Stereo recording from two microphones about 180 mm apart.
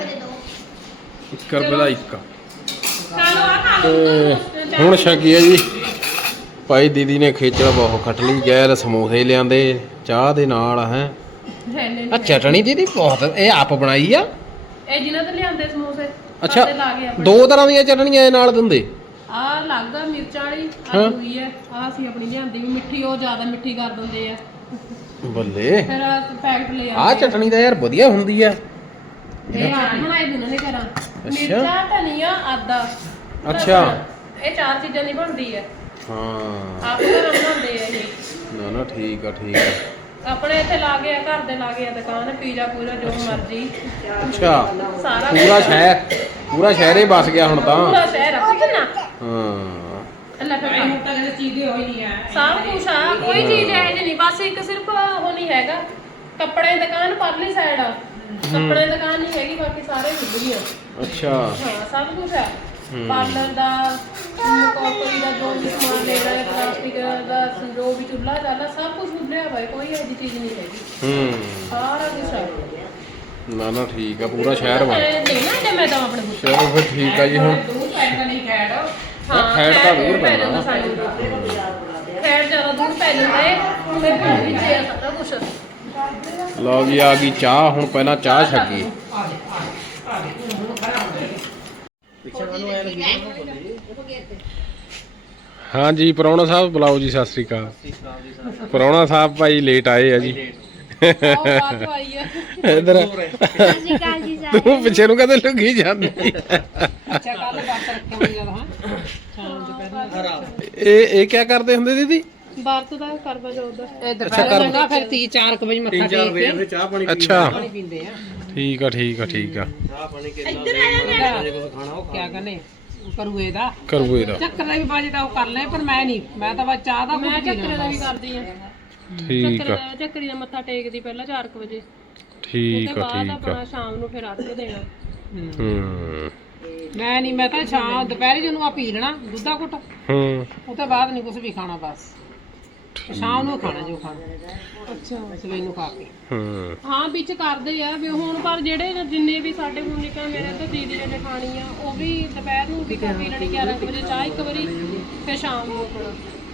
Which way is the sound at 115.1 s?
60° left (ahead or behind).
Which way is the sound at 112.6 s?
Centre (ahead or behind).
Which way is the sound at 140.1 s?
5° right (ahead or behind).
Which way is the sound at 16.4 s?
10° right (ahead or behind).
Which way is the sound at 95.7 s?
5° right (ahead or behind).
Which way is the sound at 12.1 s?
Centre (ahead or behind).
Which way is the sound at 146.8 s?
30° right (ahead or behind).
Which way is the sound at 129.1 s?
15° right (ahead or behind).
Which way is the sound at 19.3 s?
15° right (ahead or behind).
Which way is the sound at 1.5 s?
5° left (ahead or behind).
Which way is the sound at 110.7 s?
Centre (ahead or behind).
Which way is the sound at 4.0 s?
25° right (ahead or behind).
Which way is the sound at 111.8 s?
15° right (ahead or behind).